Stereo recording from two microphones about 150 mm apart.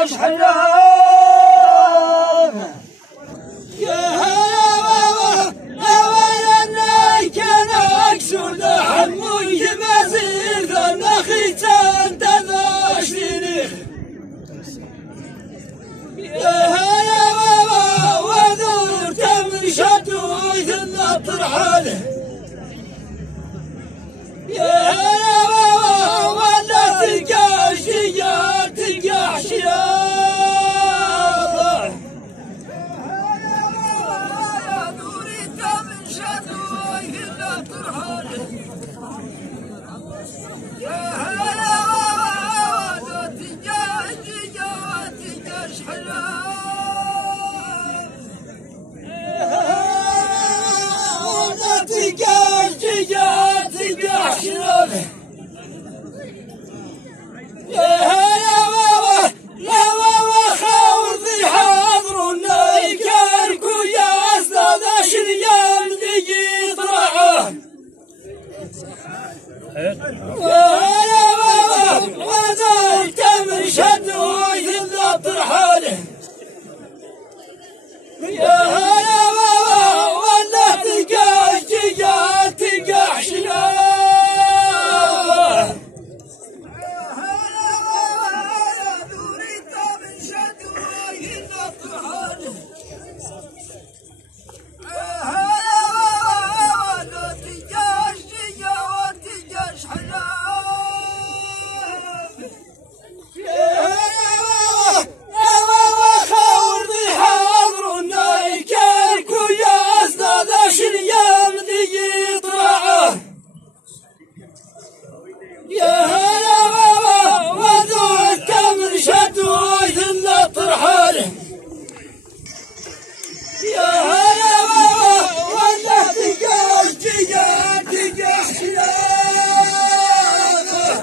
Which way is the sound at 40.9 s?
5° right (ahead or behind).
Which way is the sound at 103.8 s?
70° right (ahead or behind).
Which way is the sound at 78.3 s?
5° right (ahead or behind).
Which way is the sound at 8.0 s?
10° left (ahead or behind).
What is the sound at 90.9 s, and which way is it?
Crowd, 65° left (ahead or behind).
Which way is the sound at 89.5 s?
90° left.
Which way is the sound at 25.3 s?
10° right (ahead or behind).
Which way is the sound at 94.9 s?
10° left (ahead or behind).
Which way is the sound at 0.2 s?
15° left (ahead or behind).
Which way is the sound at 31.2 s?
10° right (ahead or behind).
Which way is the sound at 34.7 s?
5° left (ahead or behind).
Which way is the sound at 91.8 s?
35° left (ahead or behind).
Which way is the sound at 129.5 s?
90° right.